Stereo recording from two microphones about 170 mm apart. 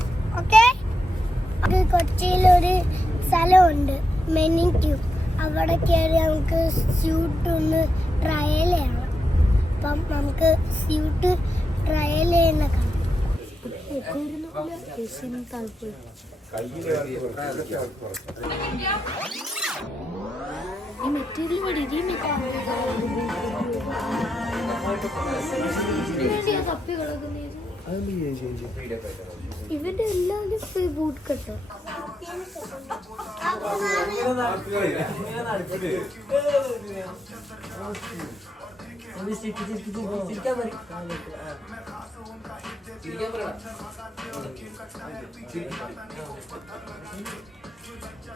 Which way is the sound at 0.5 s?
5° left (ahead or behind).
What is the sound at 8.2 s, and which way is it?
A child's voice, 10° left (ahead or behind).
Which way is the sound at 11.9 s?
10° left (ahead or behind).